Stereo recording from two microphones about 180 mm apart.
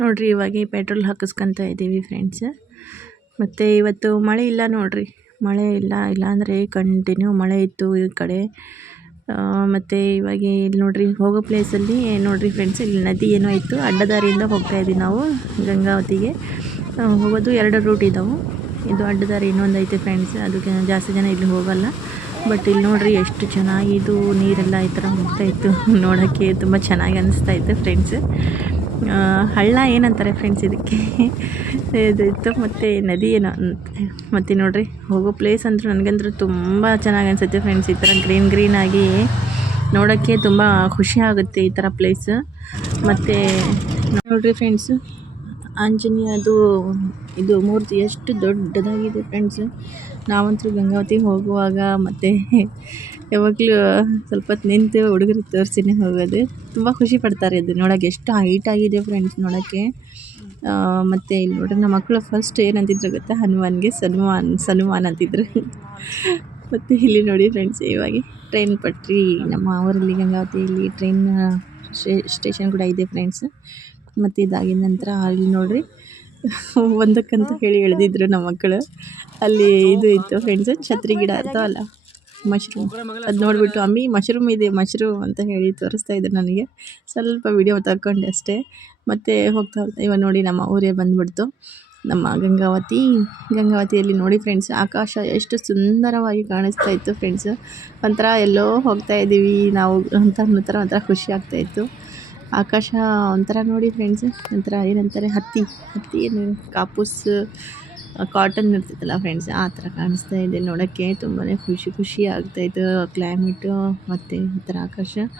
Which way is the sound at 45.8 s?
10° right (ahead or behind).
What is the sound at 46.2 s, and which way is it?
Speech, 5° right (ahead or behind).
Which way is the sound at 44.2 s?
25° right (ahead or behind).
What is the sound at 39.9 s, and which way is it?
Speech, 10° right (ahead or behind).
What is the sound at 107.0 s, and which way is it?
Speech, 10° right (ahead or behind).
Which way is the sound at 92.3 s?
20° right (ahead or behind).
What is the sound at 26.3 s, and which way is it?
Speech, 10° right (ahead or behind).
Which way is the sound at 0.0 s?
10° right (ahead or behind).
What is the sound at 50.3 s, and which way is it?
Speech, 15° right (ahead or behind).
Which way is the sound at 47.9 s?
10° right (ahead or behind).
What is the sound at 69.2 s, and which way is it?
Speech, 15° right (ahead or behind).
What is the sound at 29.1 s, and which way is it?
Speech, 10° right (ahead or behind).